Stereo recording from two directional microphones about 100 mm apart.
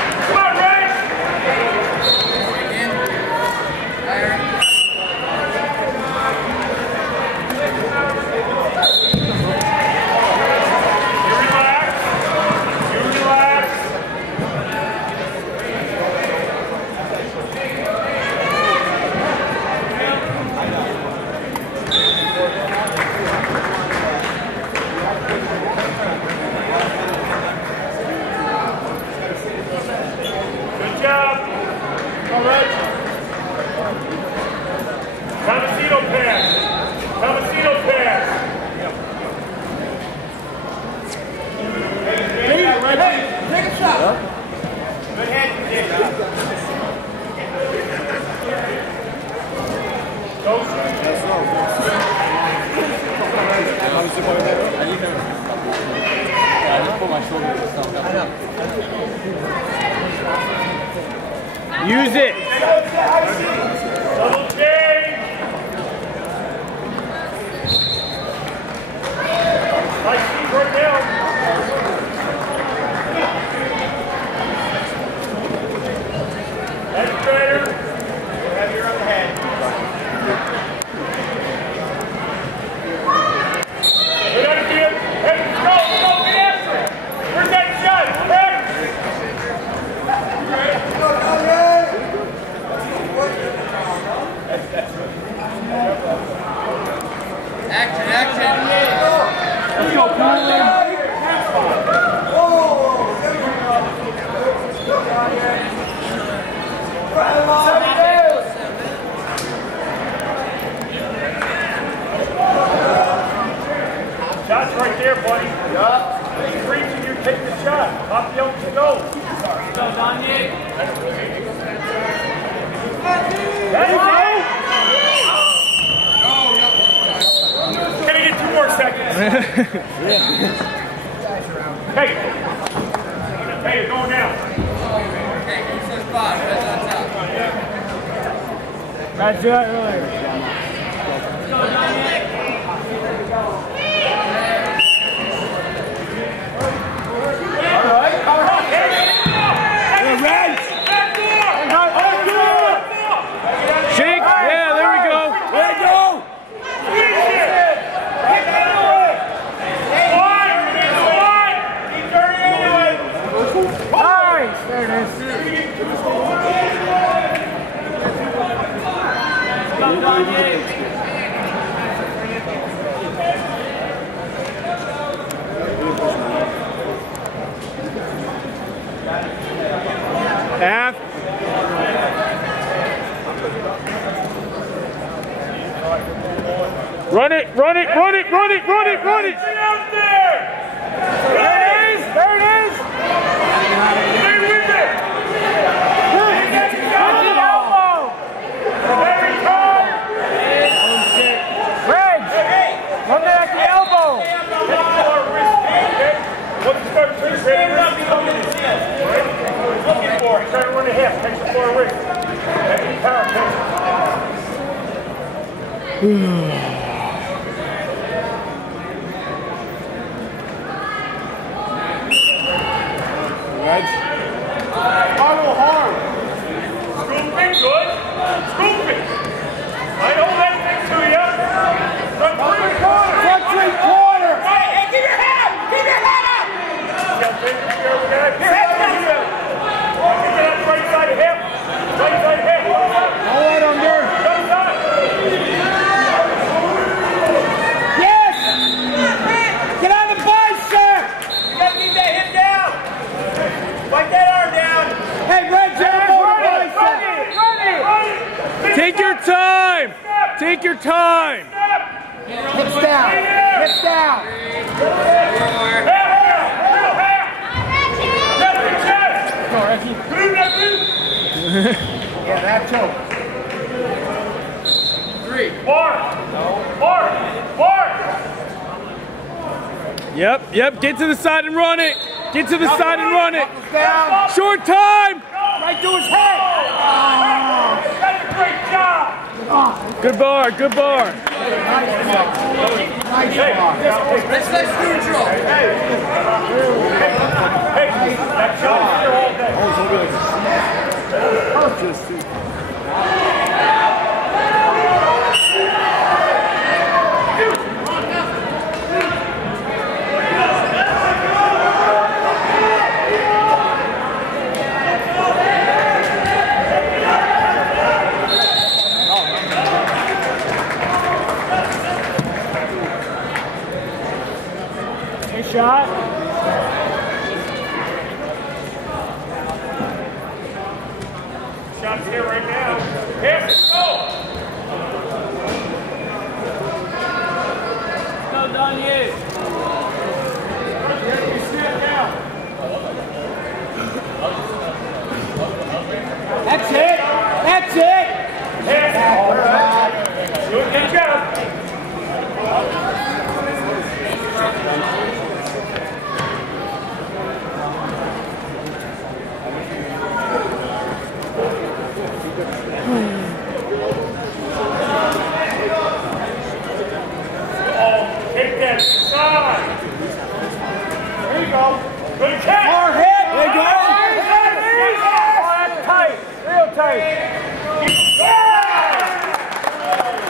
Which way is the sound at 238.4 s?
20° left (ahead or behind).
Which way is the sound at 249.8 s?
20° right (ahead or behind).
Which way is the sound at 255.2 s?
20° right (ahead or behind).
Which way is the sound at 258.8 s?
15° right (ahead or behind).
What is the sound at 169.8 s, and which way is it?
Speech, 25° left (ahead or behind).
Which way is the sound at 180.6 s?
10° right (ahead or behind).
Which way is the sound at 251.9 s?
20° left (ahead or behind).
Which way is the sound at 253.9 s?
20° left (ahead or behind).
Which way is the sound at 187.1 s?
Centre (ahead or behind).